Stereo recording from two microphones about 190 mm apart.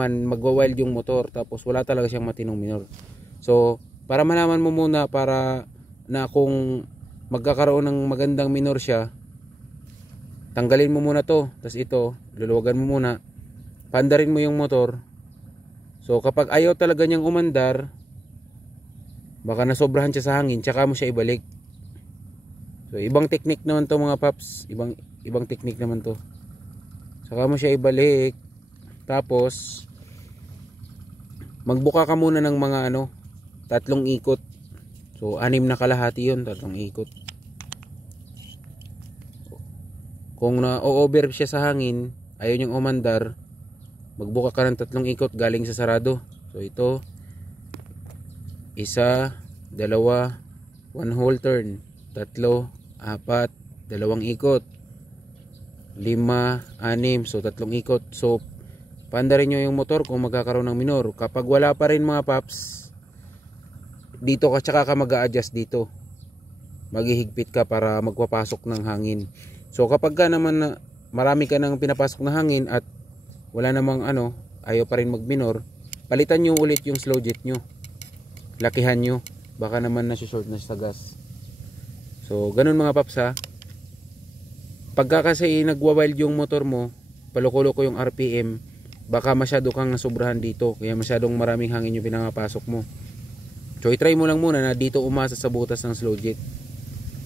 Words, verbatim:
magwa-wild yung motor tapos wala talaga siyang matinong minor. So para malaman mo muna para na kung magkakaroon ng magandang minor siya, tanggalin mo muna to, tapos ito luluwagan mo muna, paandarin mo yung motor. So kapag ayaw talaga niyang umandar, baka nasobrahan siya sa hangin, tsaka mo siya ibalik. So ibang technique naman to mga paps, ibang ibang technique naman to. Saka mo siya ibalik, tapos magbuka ka muna ng mga ano, tatlong ikot. So anim na kalahati yun, tatlong ikot. Kung na-over siya sa hangin, ayaw niyang umandar, magbuka ka ng tatlong ikot galing sa sarado. So ito, isa, dalawa, one whole turn, tatlo, apat, dalawang ikot, lima, anim, so tatlong ikot. So paandarin nyo yung motor kung magkakaroon ng minor. Kapag wala pa rin mga paps, dito ka tsaka ka mag-a-adjust dito, maghihigpit ka para magpapasok ng hangin. So kapag ka naman na marami ka nang pinapasok na hangin at wala namang ano, ayaw pa rin mag-minor, palitan nyo ulit yung slow jet nyo, lakihan nyo, baka naman nasi-short na sa gas. So ganun mga paps ha. Pagka kasi nagwa-wild yung motor mo, paluko-luko yung R P M, baka masyado kang nasobrahan dito, kaya masyadong maraming hangin yung pinapasok mo. So i-try mo lang muna na dito umasa sa butas ng slow jet.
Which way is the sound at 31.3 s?
15° left (ahead or behind).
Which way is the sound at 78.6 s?
15° left (ahead or behind).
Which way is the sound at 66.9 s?
15° left (ahead or behind).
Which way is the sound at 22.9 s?
10° left (ahead or behind).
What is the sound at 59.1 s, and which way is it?
Speech, 15° left (ahead or behind).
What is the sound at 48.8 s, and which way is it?
A man's voice, 10° left (ahead or behind).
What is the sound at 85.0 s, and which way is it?
Speech, 10° left (ahead or behind).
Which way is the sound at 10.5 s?
10° left (ahead or behind).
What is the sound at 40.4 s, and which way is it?
A man's voice, 10° left (ahead or behind).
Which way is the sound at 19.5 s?
10° left (ahead or behind).